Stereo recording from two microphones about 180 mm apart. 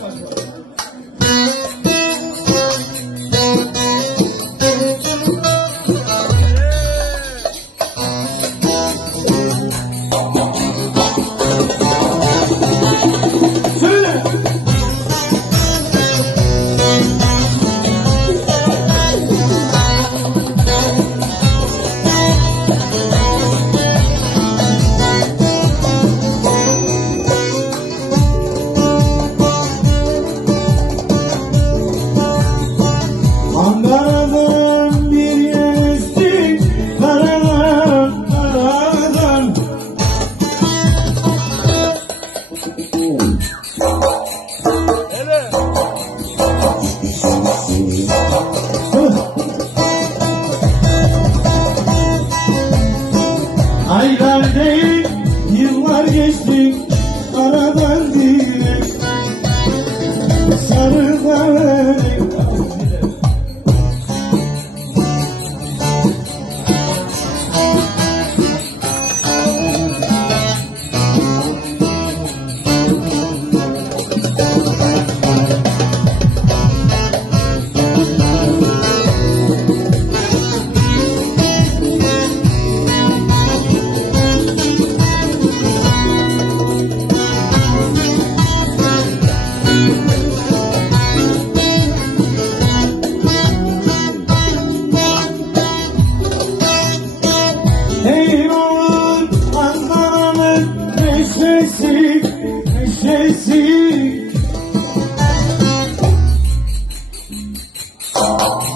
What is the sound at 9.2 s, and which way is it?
Music, 35° right (ahead or behind).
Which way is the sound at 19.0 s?
20° right (ahead or behind).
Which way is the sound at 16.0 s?
45° right (ahead or behind).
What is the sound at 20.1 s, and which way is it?
Music, 10° right (ahead or behind).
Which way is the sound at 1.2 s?
50° right (ahead or behind).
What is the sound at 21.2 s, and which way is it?
Music, 30° right (ahead or behind).